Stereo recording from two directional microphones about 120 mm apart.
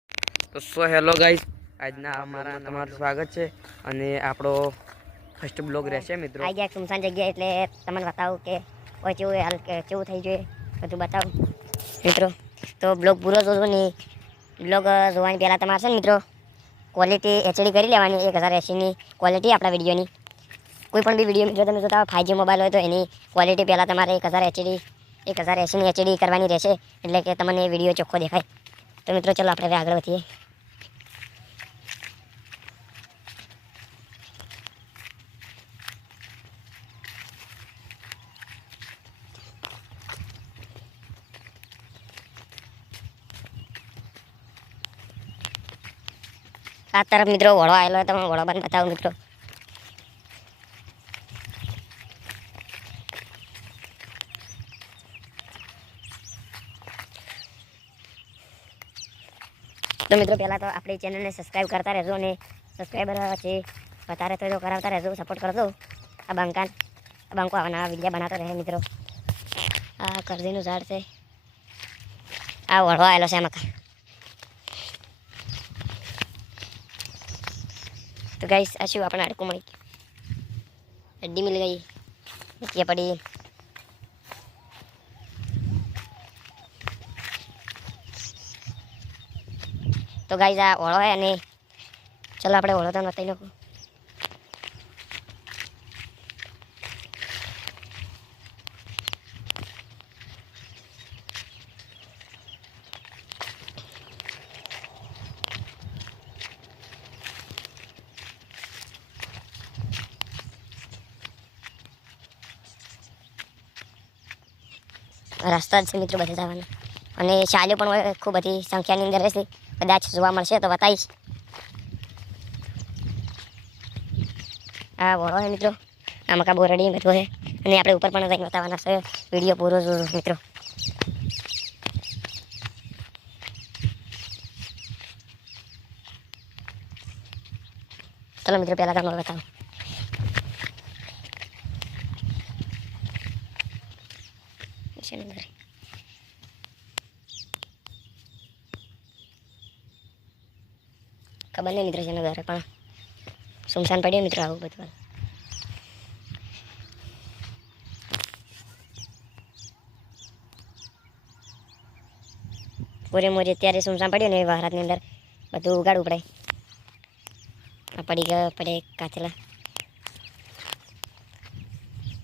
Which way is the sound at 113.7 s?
Centre (ahead or behind).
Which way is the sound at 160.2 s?
5° right (ahead or behind).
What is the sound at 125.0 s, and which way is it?
Speech, 15° left (ahead or behind).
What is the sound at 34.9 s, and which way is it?
Walk, centre (ahead or behind).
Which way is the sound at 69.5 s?
55° left (ahead or behind).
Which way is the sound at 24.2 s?
10° left (ahead or behind).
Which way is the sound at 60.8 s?
Centre (ahead or behind).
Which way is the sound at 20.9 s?
10° right (ahead or behind).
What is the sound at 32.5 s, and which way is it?
Horse, centre (ahead or behind).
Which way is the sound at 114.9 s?
30° left (ahead or behind).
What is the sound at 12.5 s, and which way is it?
Speech, 5° left (ahead or behind).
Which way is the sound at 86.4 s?
5° right (ahead or behind).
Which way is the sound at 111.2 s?
5° left (ahead or behind).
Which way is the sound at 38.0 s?
15° left (ahead or behind).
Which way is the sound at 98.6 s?
45° left (ahead or behind).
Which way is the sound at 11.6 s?
45° left (ahead or behind).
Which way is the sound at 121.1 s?
15° left (ahead or behind).